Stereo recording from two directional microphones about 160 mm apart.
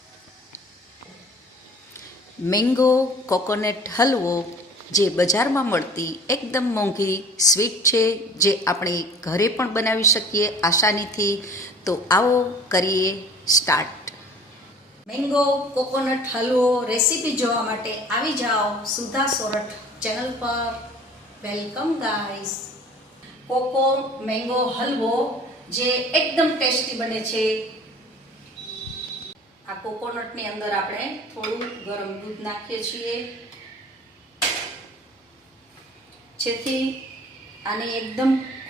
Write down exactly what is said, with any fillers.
Mango coconut હલવો જે બજારમાં મળતી એકદમ મોંઘી સ્વીટ છે, જે આપણે ઘરે પણ બનાવી શકીએ આસાનીથી. તો આવો કરીએ સ્ટાર્ટ. મેંગો કોકોનટ હલવો રેસીપી જોવા માટે આવી જાઓ સુધા સોરઠ ચેનલ પર. Welcome guys. કોકો મેંગો હલવો જે એકદમ ટેસ્ટી બને છે. આ કોકોનટની અંદર આપણે થોડું ગરમ દૂધ નાખીએ છીએ, જેથી આની એકદમ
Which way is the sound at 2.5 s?
25° left (ahead or behind).